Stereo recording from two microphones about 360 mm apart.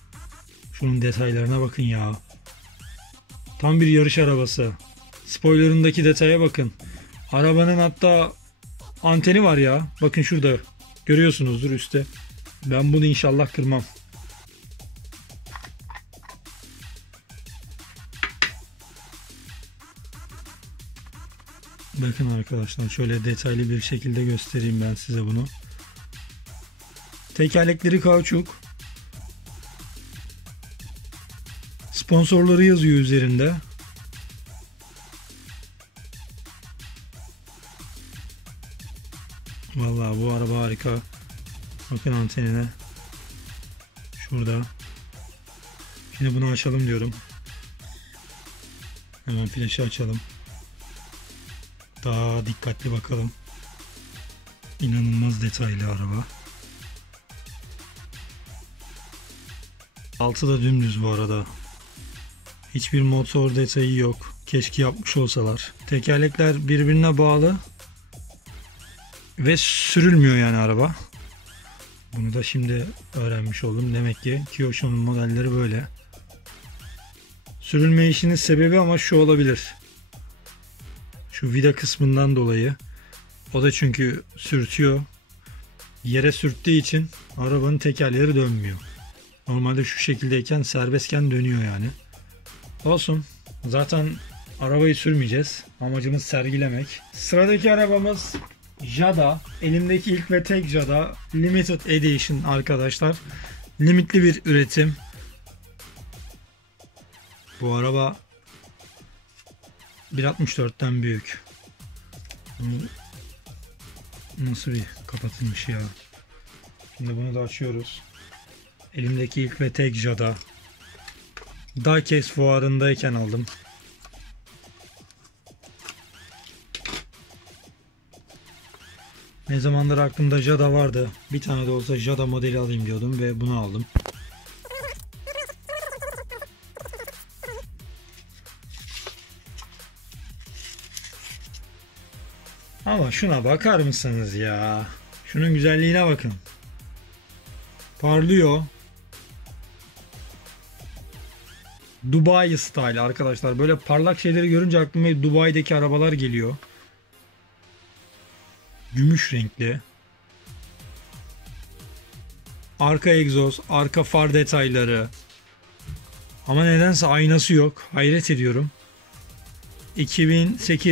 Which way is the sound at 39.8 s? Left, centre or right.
Left.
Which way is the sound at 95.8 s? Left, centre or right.
Left.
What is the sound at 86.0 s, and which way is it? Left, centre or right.
Speech, centre.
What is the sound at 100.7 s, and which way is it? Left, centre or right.
Speech, left.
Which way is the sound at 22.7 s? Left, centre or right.
Left.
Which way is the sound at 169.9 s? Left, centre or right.
Left.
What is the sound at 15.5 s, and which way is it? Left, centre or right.
Music, centre.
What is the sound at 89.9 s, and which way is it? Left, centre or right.
Speech, left.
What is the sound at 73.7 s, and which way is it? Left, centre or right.
Speech, left.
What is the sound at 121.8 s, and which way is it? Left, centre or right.
Speech, left.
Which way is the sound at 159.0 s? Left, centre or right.
Left.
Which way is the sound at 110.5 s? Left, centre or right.
Left.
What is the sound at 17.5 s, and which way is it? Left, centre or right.
Music, centre.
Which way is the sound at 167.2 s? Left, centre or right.
Left.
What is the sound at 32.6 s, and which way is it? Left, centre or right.
Speech, left.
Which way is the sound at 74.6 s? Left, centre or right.
Left.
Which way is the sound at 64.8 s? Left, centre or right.
Left.